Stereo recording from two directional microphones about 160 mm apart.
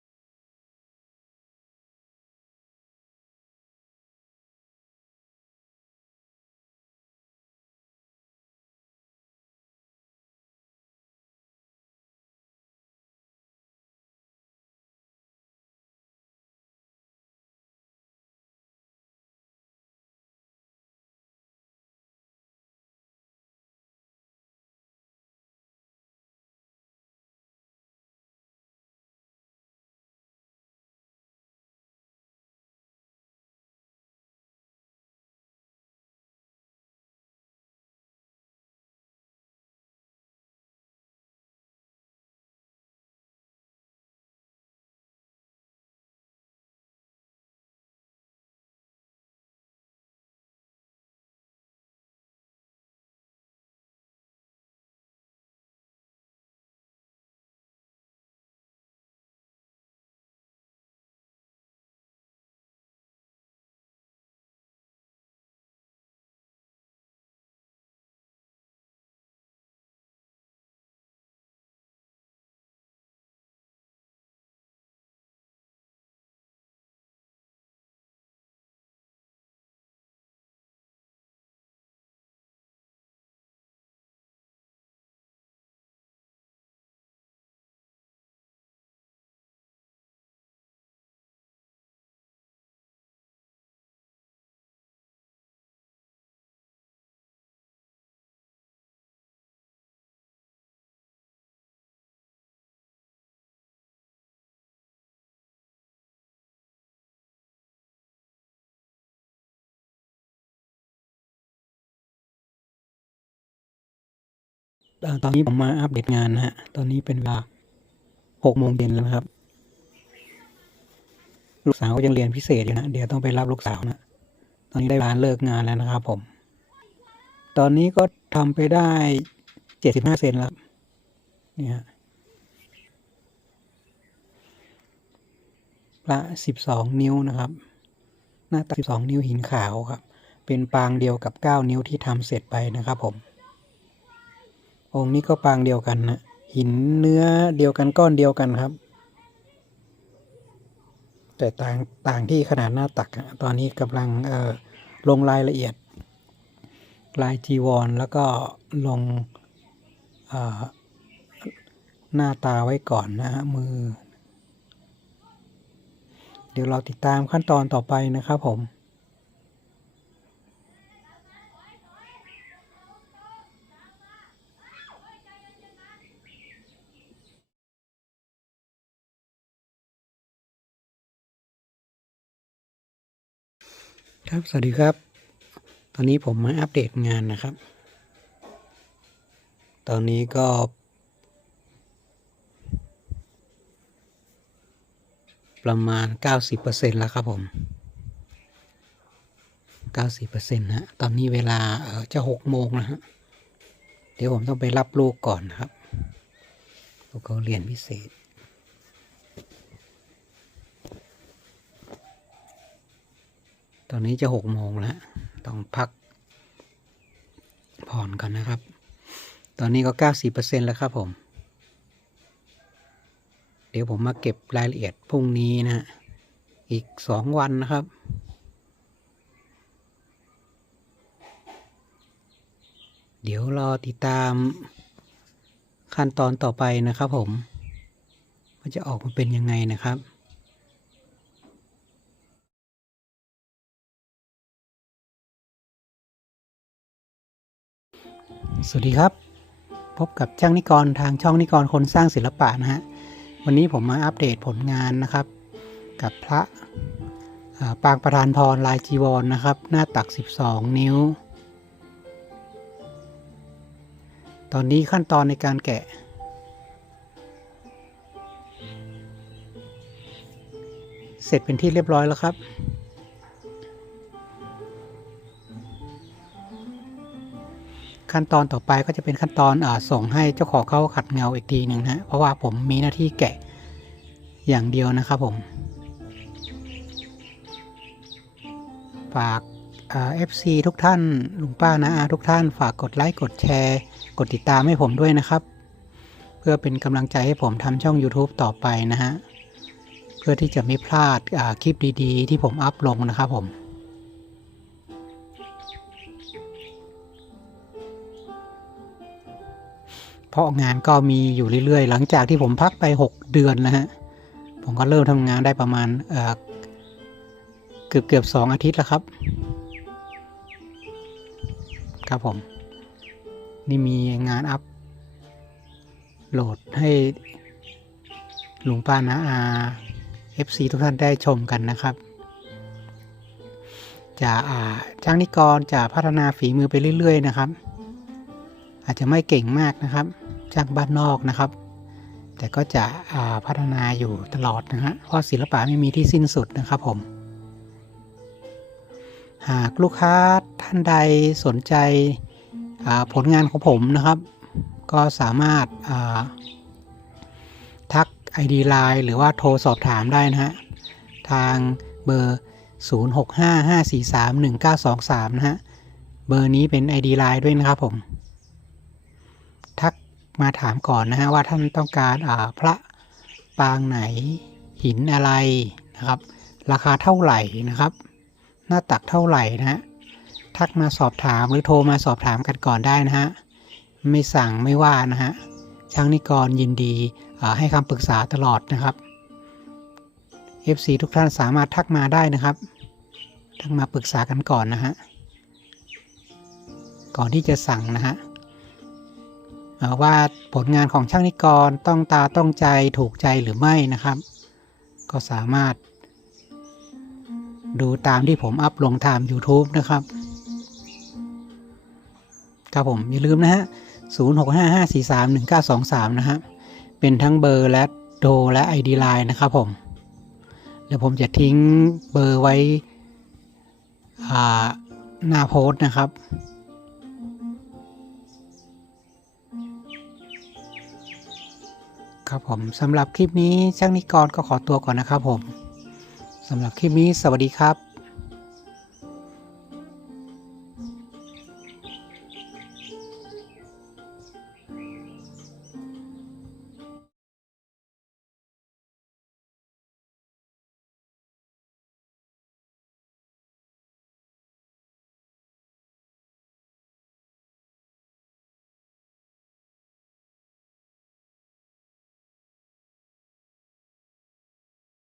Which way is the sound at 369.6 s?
25° left (ahead or behind).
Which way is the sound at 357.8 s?
20° left (ahead or behind).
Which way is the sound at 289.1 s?
15° left (ahead or behind).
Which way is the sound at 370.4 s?
25° left (ahead or behind).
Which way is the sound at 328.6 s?
15° left (ahead or behind).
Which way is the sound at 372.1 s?
20° left (ahead or behind).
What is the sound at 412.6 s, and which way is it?
A man's voice, 20° left (ahead or behind).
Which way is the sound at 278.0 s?
15° left (ahead or behind).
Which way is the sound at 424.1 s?
20° left (ahead or behind).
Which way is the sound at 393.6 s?
20° left (ahead or behind).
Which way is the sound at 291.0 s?
5° left (ahead or behind).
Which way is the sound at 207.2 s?
5° left (ahead or behind).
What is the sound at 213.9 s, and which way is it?
Speech, 5° right (ahead or behind).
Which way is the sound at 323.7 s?
15° left (ahead or behind).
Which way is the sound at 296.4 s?
20° left (ahead or behind).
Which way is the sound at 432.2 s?
20° left (ahead or behind).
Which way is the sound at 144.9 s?
20° left (ahead or behind).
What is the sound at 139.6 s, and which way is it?
Speech, 5° left (ahead or behind).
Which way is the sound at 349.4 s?
20° left (ahead or behind).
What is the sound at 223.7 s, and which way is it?
Speech, 10° right (ahead or behind).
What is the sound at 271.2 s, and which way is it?
Speech, 10° left (ahead or behind).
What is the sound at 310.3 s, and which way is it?
Speech, 15° left (ahead or behind).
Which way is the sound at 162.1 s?
10° left (ahead or behind).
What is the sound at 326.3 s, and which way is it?
Speech, 15° left (ahead or behind).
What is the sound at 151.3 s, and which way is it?
Speech, 20° left (ahead or behind).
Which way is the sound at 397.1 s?
25° left (ahead or behind).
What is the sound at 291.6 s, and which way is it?
Speech, 15° left (ahead or behind).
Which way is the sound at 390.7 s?
25° left (ahead or behind).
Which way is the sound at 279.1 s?
15° left (ahead or behind).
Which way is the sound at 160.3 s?
10° left (ahead or behind).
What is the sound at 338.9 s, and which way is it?
Speech, 20° left (ahead or behind).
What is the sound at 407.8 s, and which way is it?
Speech, 15° left (ahead or behind).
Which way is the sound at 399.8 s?
25° left (ahead or behind).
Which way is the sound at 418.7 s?
25° left (ahead or behind).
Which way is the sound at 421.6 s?
15° left (ahead or behind).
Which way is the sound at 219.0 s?
15° right (ahead or behind).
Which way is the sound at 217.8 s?
10° right (ahead or behind).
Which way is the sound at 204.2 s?
5° left (ahead or behind).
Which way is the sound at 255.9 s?
20° left (ahead or behind).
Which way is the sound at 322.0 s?
20° left (ahead or behind).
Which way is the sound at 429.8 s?
40° right (ahead or behind).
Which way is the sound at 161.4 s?
10° left (ahead or behind).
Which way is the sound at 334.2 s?
20° left (ahead or behind).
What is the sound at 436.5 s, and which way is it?
Speech, 25° left (ahead or behind).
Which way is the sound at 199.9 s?
Centre (ahead or behind).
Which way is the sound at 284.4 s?
20° left (ahead or behind).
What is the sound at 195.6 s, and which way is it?
Speech, 5° right (ahead or behind).